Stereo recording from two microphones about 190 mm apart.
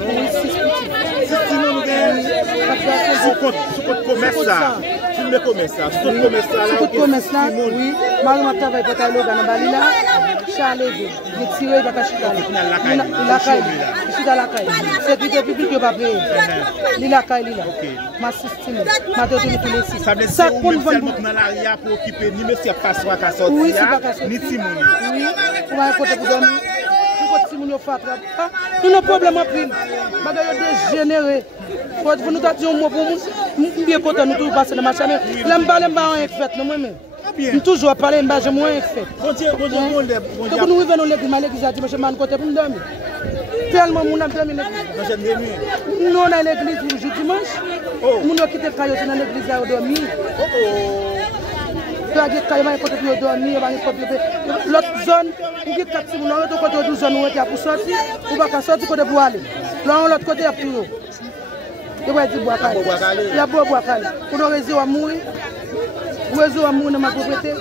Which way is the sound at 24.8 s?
70° right (ahead or behind).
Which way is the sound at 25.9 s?
60° right (ahead or behind).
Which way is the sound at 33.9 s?
5° right (ahead or behind).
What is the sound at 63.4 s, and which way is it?
A man's voice, 15° right (ahead or behind).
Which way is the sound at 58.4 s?
15° right (ahead or behind).